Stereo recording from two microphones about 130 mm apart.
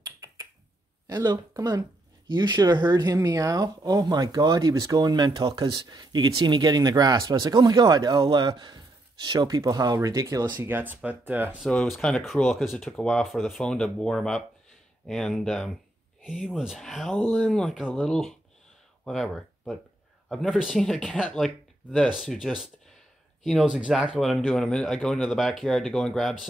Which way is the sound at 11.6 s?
Centre (ahead or behind).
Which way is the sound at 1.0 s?
30° right (ahead or behind).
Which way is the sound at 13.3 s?
Centre (ahead or behind).